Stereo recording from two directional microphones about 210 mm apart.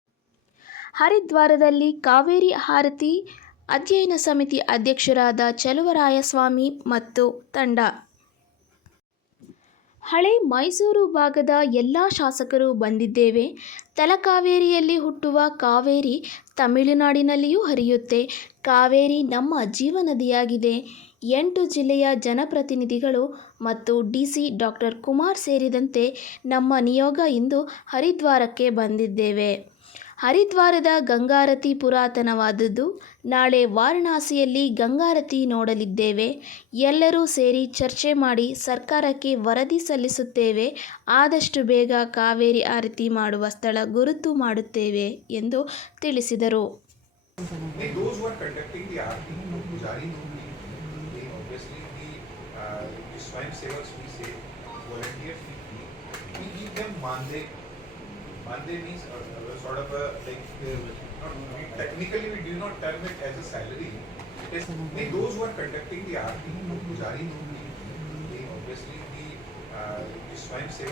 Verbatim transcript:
ಹರಿದ್ವಾರದಲ್ಲಿ ಕಾವೇರಿ ಆರತಿ ಅಧ್ಯಯನ ಸಮಿತಿ ಅಧ್ಯಕ್ಷರಾದ ಚಲುವರಾಯಸ್ವಾಮಿ ಮತ್ತು ತಂಡ. ಹಳೆ ಮೈಸೂರು ಭಾಗದ ಎಲ್ಲ ಶಾಸಕರು ಬಂದಿದ್ದೇವೆ. ತಲಕಾವೇರಿಯಲ್ಲಿ ಹುಟ್ಟುವ ಕಾವೇರಿ ತಮಿಳುನಾಡಿನಲ್ಲಿಯೂ ಹರಿಯುತ್ತೆ. ಕಾವೇರಿ ನಮ್ಮ ಜೀವನದಿಯಾಗಿದೆ. ಎಂಟು ಜಿಲ್ಲೆಯ ಜನಪ್ರತಿನಿಧಿಗಳು ಮತ್ತು ಡಿ ಸಿ ಡಾಕ್ಟರ್ ಕುಮಾರ್ ಸೇರಿದಂತೆ ನಮ್ಮ ನಿಯೋಗ ಇಂದು ಹರಿದ್ವಾರಕ್ಕೆ ಬಂದಿದ್ದೇವೆ. ಹರಿದ್ವಾರದ ಗಂಗಾರತಿ ಪುರಾತನವಾದದ್ದು. ನಾಳೆ ವಾರಣಾಸಿಯಲ್ಲಿ ಗಂಗಾರತಿ ನೋಡಲಿದ್ದೇವೆ. ಎಲ್ಲರೂ ಸೇರಿ ಚರ್ಚೆ ಮಾಡಿ ಸರ್ಕಾರಕ್ಕೆ ವರದಿ ಸಲ್ಲಿಸುತ್ತೇವೆ. ಆದಷ್ಟು ಬೇಗ ಕಾವೇರಿ ಆರತಿ ಮಾಡುವ ಸ್ಥಳ ಗುರುತು ಮಾಡುತ್ತೇವೆ ಎಂದು ತಿಳಿಸಿದರು. Monday means a, a sort of a like uh, not, technically we do not term it as a salary. It is mm-hmm. those who are conducting the aarti, Pujari, obviously the uh, Swayam Seva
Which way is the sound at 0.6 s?
45° left (ahead or behind).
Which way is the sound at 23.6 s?
35° left (ahead or behind).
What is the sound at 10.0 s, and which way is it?
A woman's voice, 35° left (ahead or behind).